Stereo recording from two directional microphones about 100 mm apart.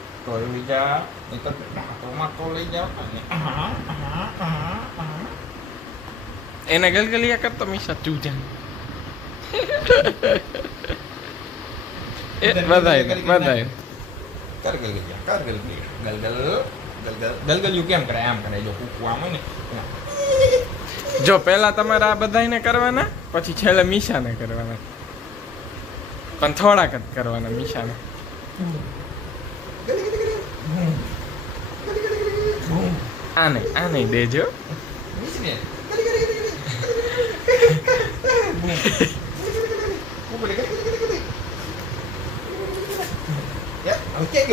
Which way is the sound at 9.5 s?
10° left (ahead or behind).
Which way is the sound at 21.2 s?
15° right (ahead or behind).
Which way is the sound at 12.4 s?
5° left (ahead or behind).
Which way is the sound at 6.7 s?
10° left (ahead or behind).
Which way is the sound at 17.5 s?
90° right.